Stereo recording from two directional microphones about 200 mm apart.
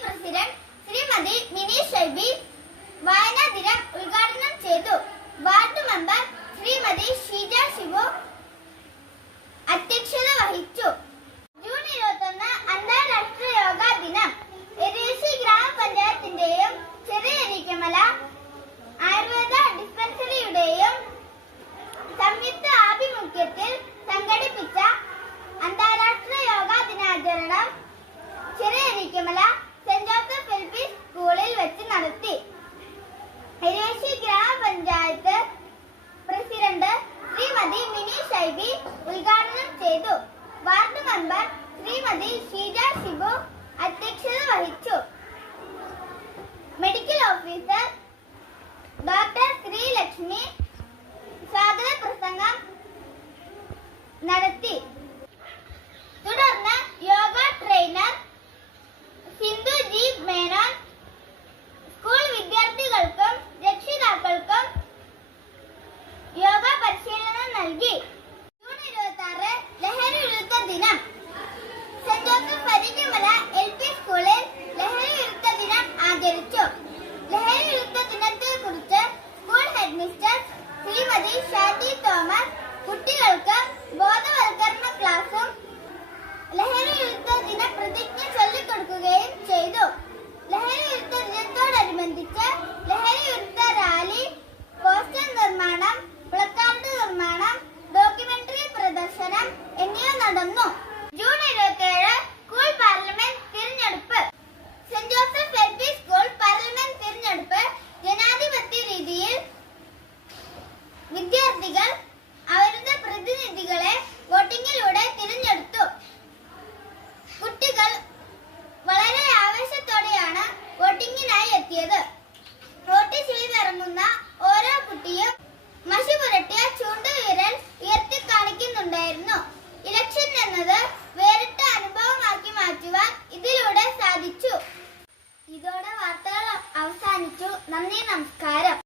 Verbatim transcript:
President Shrimati mini Shelvey വായനാ ദിനം ഉദ്ഘാടനം ചെയ്തു. വാർഡ് മെമ്പർ ശ്രീമതി ഷീജ ശിവു അധ്യക്ഷത വഹിച്ചു. ജൂൺ ഇരുപത്തൊന്ന് അന്താരാഷ്ട്ര യോഗാ ദിനം. എരേശി ഗ്രാമപഞ്ചായത്തിന്റെയും ചെറിയരിക്കമല ആയുർവേദ ഡിസ്പെൻസറിയുടെയും സംയുക്ത ആഭിമുഖ്യത്തിൽ സംഘടിപ്പിച്ച അന്താരാഷ്ട്ര യോഗാ ദിനാചരണം ചെറിയരിക്കമല സെന്റ് ജോസഫ് എൽ പി സ്കൂളിൽ വെച്ച് നടത്തി. എരേശി ഗ്രാമപഞ്ചായത്ത് പ്രസിഡന്റ് ശ്രീമതി മിനി ഷൈബി ഉദ്ഘാടനം ചെയ്തു. വാർഡ് മെമ്പർ ശ്രീമതി ഷീജ ശിബു അധ്യക്ഷത വഹിച്ചു. മെഡിക്കൽ ഓഫീസർ ഡോക്ടർ ശ്രീലക്ഷ്മി സ്വാഗത പ്രസംഗം നടത്തി. തുടർന്ന് yoga trainer Sindhu G Menon school വിദ്യാർത്ഥികൾക്കും രക്ഷിതാക്കൾക്കും യോഗ പരിശീലനം നൽകി. ജൂൺ ഇരുപത്തി ആറ് ലഹരി വിരുദ്ധ ദിനം. സെന്റ് ജോസഫ് പരിക്കമല എൽ പി സ്കൂളിൽ ലഹരി വിരുദ്ധ ദിനം ആചരിച്ചു. ലഹരി വിരുദ്ധ ദിനത്തെ കുറിച്ച് school head mister Shrimati Shaji Thomas കുട്ടികൾക്ക് ബോധവൽക്കരണ ക്ലാസും ലഹരി വിരുദ്ധ ദിന പ്രതിജ്ഞ ചൊല്ലിക്കൊടുക്കുകയും ചെയ്തു. ലഹരി വിരുദ്ധ ദിനത്തോടനുബന്ധിച്ച് ലഹരി വിരുദ്ധ റാലി, പോസ്റ്റർ നിർമ്മാണം, പ്ലക്കാർഡ് നിർമ്മാണം, ഡോക്യുമെന്ററി പ്രദർശനം എന്നിവ നടന്നു. ജൂൺ ഇരുപത്തിയേഴ് സ്കൂൾ പാർലമെന്റ് തിരഞ്ഞെടുപ്പ്. Saint Joseph L P school parliament തിരഞ്ഞെടുപ്പ് ജനാധിപത്യ രീതിയിൽ വിദ്യാർത്ഥികൾ അവരുടെ പ്രതിനിധികളെ വോട്ടിംഗിലൂടെ തിരഞ്ഞെടുത്തു. കുട്ടികൾ വളരെ ആവേശത്തോടെയാണ് വോട്ടിംഗിനായി എത്തിയത്. വോട്ട് ചെയ്തിറങ്ങുന്ന ഓരോ കുട്ടിയും മഷി പുരട്ടിയ ചൂണ്ടുവിരൽ ഉയർത്തി കാണിക്കുന്നുണ്ടായിരുന്നു. ഇലക്ഷൻ എന്നത് വേറിട്ട അനുഭവമാക്കി മാറ്റുവാൻ ഇതിലൂടെ സാധിച്ചു. ഇതോടെ വാർത്തകൾ അവസാനിച്ചു. നന്ദി, നമസ്കാരം.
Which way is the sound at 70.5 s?
15° left (ahead or behind).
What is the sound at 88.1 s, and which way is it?
Children playing, 15° left (ahead or behind).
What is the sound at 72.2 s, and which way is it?
Children playing, 15° left (ahead or behind).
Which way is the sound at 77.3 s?
15° left (ahead or behind).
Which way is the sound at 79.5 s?
15° left (ahead or behind).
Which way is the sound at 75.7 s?
15° left (ahead or behind).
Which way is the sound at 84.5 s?
15° left (ahead or behind).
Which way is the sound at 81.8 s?
15° left (ahead or behind).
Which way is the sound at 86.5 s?
15° left (ahead or behind).